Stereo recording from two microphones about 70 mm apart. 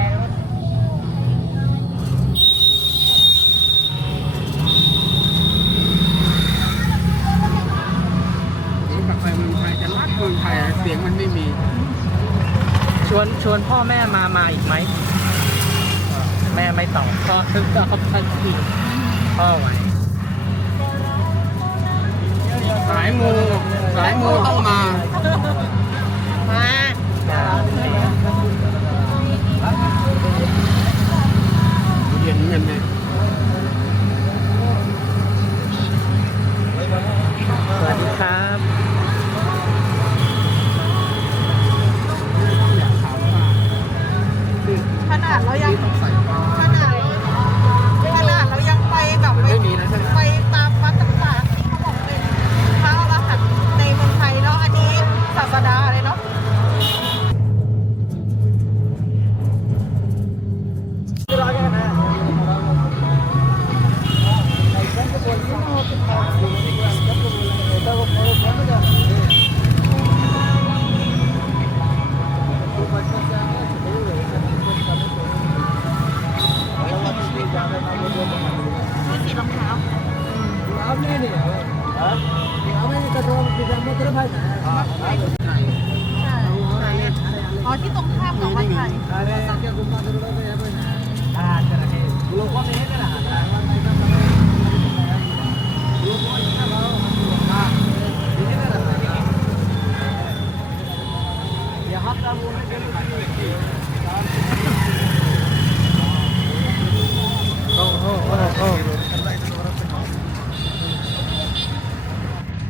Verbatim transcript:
เสียงมันไม่มีชวนชวนพ่อแม่มามาอีกไหมแม่ไม่ตอบพ่อทึกก็เขาทักทีพ่อไว้สายมูสายมูต้องมามาเย็นเงินเลยสวัสดีครับขนาดเรายังขนาดขนาดเรายังไปแบบไปไปตามวัดต่างๆที่เขาบอกเป็นพระอรหันต์ในเมืองไทยเนาะอันนี้ศาสดาเลยเนาะสีรองเท้าआपने नहीं हाँ हमें नहीं कर रहा हूँ कि हम उधर भाई ना हाँอ๋อที่ตรงข้ามกับวัดไทยअरे क्या घूमना कर रहा है यहाँ पे हाँ चला है लोगों में है क्या लोगों इतना भाव हाँ ये क्या रहा है यहाँ का वो है ओ ओ ओ ओ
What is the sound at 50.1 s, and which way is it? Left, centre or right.
Vehicle, right.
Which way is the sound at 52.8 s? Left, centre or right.
Right.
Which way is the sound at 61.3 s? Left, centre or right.
Left.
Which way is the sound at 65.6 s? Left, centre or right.
Left.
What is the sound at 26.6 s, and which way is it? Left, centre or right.
Vehicle, centre.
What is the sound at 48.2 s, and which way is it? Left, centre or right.
Vehicle, right.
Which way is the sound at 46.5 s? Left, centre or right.
Right.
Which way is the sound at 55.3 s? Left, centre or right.
Right.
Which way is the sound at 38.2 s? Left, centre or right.
Left.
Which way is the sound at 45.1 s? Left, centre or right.
Centre.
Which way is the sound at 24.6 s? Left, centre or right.
Centre.